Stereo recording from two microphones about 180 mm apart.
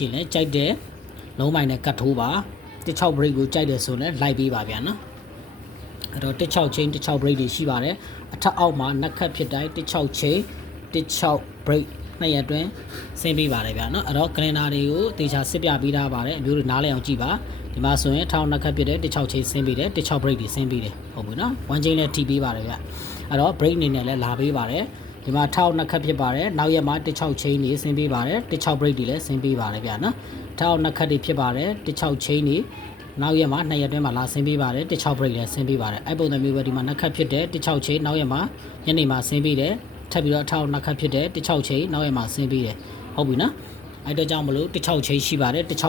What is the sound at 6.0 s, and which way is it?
Speech, 40° left (ahead or behind).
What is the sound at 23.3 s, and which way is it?
Speech, 25° left (ahead or behind).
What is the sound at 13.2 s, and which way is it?
Speech, 40° left (ahead or behind).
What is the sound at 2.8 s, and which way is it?
Speech, 15° left (ahead or behind).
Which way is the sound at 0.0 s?
30° left (ahead or behind).